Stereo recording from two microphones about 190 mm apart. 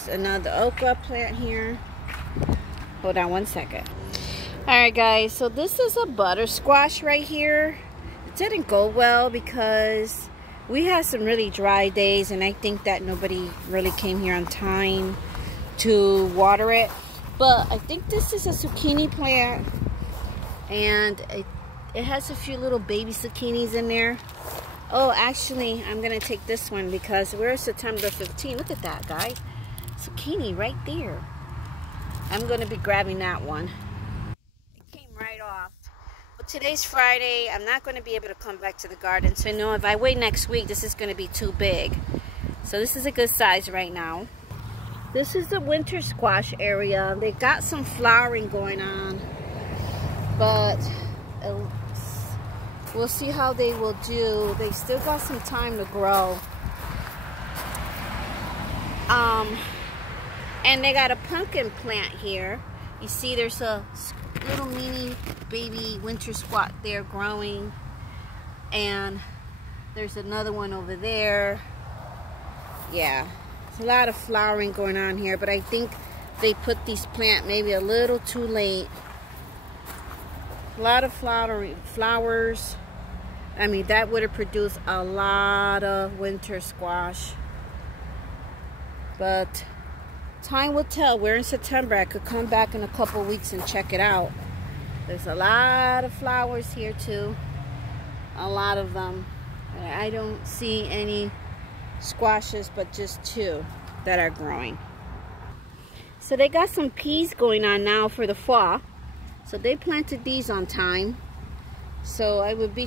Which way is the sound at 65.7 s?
15° right (ahead or behind).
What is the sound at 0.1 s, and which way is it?
Speech, 20° right (ahead or behind).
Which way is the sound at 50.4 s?
20° right (ahead or behind).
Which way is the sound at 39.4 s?
5° right (ahead or behind).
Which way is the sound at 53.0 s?
20° right (ahead or behind).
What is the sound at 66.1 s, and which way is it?
Speech, 5° left (ahead or behind).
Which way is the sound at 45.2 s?
15° right (ahead or behind).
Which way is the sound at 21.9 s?
5° right (ahead or behind).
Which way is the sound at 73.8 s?
15° right (ahead or behind).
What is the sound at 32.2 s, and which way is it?
Speech, 5° left (ahead or behind).